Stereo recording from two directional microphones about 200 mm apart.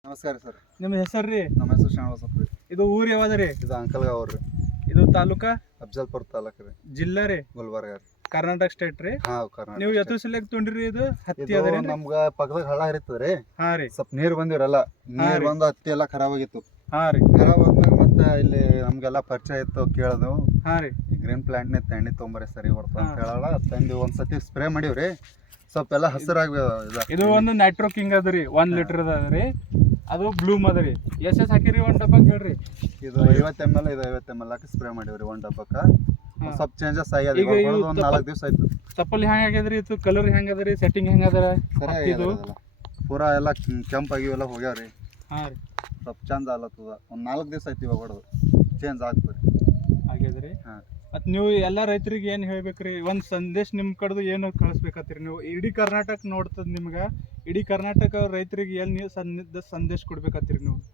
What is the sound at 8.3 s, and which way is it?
Speech, 60° left (ahead or behind).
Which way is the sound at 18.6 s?
25° right (ahead or behind).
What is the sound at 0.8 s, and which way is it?
Speech, 15° left (ahead or behind).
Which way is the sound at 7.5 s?
Centre (ahead or behind).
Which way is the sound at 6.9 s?
60° left (ahead or behind).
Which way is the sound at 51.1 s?
30° left (ahead or behind).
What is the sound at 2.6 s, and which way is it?
Speech, 50° left (ahead or behind).